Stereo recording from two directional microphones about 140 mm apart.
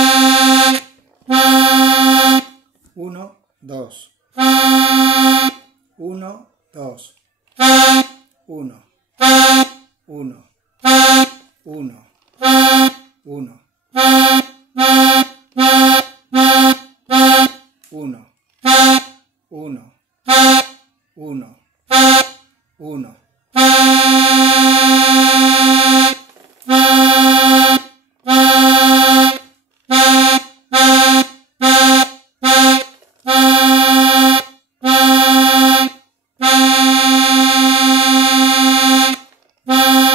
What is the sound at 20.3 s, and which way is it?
Vehicle horn, 45° right (ahead or behind).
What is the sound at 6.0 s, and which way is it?
Speech, 40° right (ahead or behind).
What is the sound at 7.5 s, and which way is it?
Music, 40° right (ahead or behind).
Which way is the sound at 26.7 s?
40° right (ahead or behind).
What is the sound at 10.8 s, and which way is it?
Music, 45° right (ahead or behind).